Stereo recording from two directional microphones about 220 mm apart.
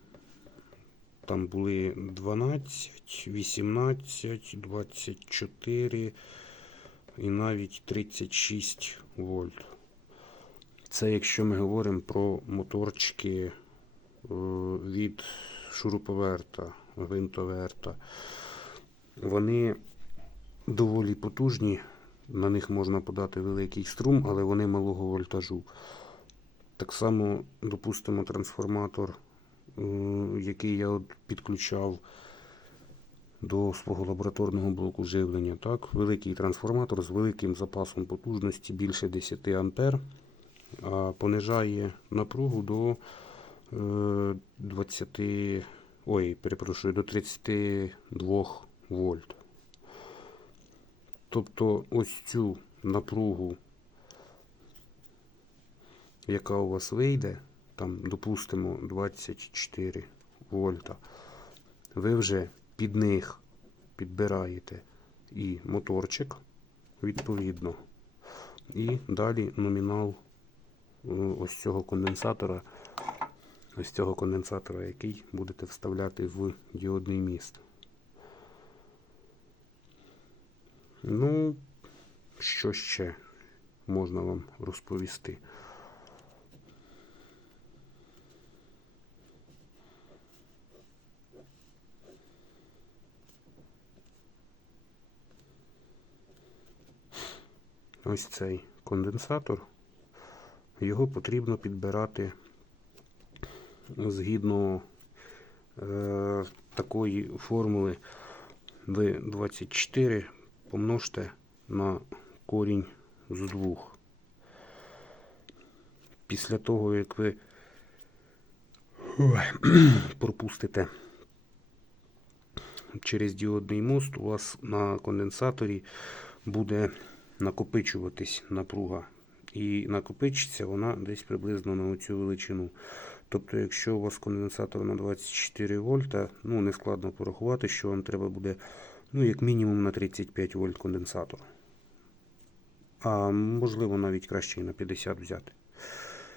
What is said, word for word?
Там були дванадцять, вісімнадцять, двадцять чотири і навіть тридцять шість вольт. Це якщо ми говоримо про моторчики від шуруповерта, гвинтоверта. Вони доволі потужні, на них можна подати великий струм, але вони малого вольтажу. Так само, допустимо, трансформатор, який я от підключав до свого лабораторного блоку живлення. Так? Великий трансформатор з великим запасом потужності, більше десяти ампер, а понижає напругу до двадцяти, ой, перепрошую, до тридцяти двох вольт. Тобто ось цю напругу, яка у вас вийде, там, допустимо, двадцять чотири вольта, ви вже під них підбираєте і моторчик, відповідно, і далі номінал ось цього конденсатора, ось цього конденсатора, який будете вставляти в діодний міст. Ну, що ще можна вам розповісти? Ось цей конденсатор, його потрібно підбирати згідно е, такої формули ви двадцять чотири помножте на корінь з двох. Після того, як ви пропустите через діодний мост, у вас на конденсаторі буде накопичуватись напруга. І накопичиться вона десь приблизно на оцю величину. Тобто, якщо у вас конденсатор на двадцять чотири вольта, ну, не складно порахувати, що вам треба буде, ну, як мінімум на тридцять п'ять вольт конденсатор. А можливо навіть краще і на п'ятдесят взяти.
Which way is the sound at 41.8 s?
25° left (ahead or behind).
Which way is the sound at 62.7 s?
20° left (ahead or behind).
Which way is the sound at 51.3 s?
20° left (ahead or behind).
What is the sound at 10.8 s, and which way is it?
Speech, 10° left (ahead or behind).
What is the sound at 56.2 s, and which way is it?
Speech, 20° left (ahead or behind).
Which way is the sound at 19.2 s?
10° left (ahead or behind).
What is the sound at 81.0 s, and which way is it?
Speech, 15° left (ahead or behind).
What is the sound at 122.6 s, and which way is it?
Speech, 10° left (ahead or behind).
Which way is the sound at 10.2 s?
25° left (ahead or behind).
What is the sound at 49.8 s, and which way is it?
Gasp, 20° left (ahead or behind).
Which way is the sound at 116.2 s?
5° left (ahead or behind).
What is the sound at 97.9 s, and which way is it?
Speech, 15° left (ahead or behind).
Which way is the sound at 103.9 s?
15° left (ahead or behind).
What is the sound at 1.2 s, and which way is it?
Speech, 30° left (ahead or behind).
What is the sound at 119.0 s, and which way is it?
Speech, 5° left (ahead or behind).